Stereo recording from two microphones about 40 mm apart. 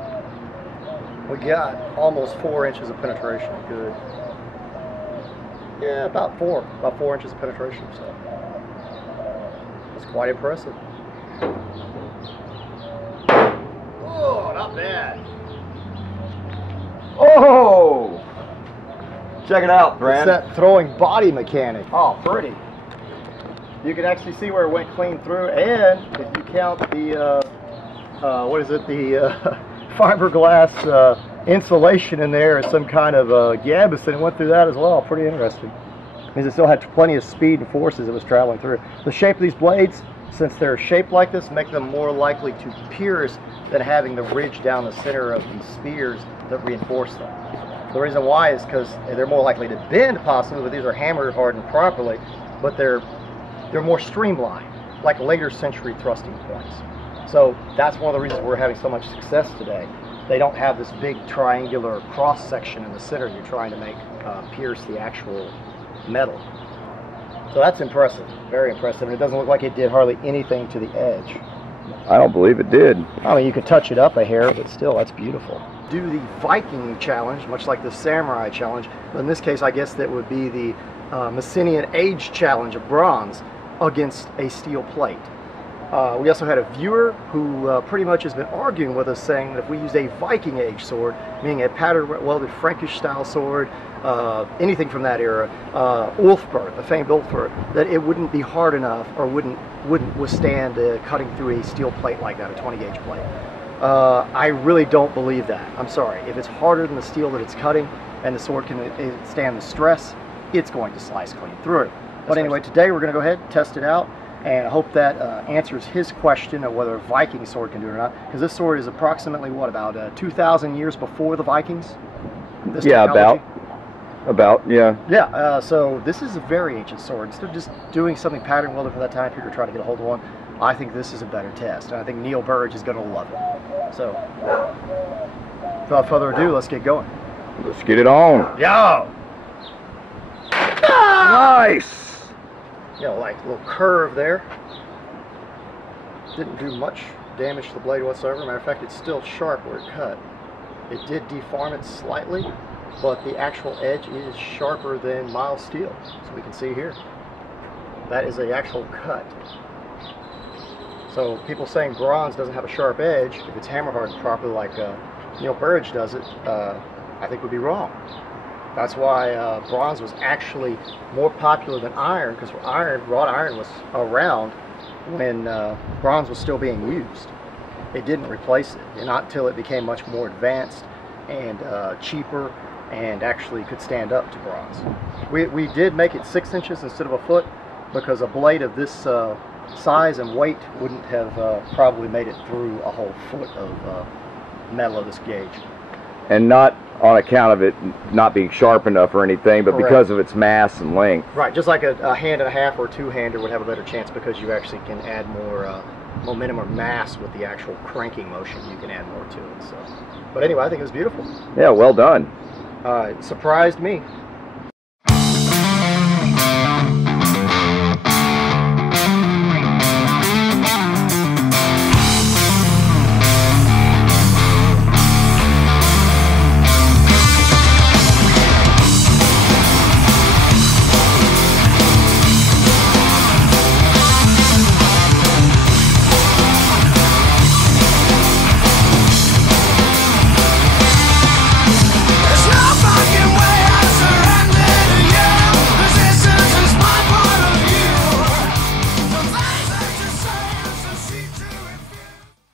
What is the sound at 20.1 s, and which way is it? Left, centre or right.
A man's voice, right.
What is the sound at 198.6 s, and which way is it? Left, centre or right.
Speech, centre.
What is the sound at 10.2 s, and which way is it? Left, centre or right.
Speech, centre.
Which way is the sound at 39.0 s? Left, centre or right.
Left.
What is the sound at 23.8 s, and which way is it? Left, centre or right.
Speech, left.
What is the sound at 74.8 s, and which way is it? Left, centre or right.
Speech, centre.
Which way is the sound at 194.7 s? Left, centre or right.
Centre.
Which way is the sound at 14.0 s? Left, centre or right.
Right.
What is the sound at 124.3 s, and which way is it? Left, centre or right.
Speech, centre.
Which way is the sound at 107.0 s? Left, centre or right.
Centre.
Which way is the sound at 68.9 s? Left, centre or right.
Left.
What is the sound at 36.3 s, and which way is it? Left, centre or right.
Speech, left.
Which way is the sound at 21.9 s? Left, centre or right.
Left.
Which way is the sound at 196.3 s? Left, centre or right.
Right.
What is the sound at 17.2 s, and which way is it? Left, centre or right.
Speech, left.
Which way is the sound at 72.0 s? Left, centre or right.
Right.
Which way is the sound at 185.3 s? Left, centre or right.
Centre.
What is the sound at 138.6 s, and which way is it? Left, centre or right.
Speech, centre.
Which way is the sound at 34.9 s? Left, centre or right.
Left.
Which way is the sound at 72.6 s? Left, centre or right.
Right.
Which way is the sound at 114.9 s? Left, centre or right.
Centre.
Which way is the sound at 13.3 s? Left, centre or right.
Centre.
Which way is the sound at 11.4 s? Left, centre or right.
Left.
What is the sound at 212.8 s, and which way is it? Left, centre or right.
Speech, centre.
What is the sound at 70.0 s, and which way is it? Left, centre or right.
Speech, centre.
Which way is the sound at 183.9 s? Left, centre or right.
Centre.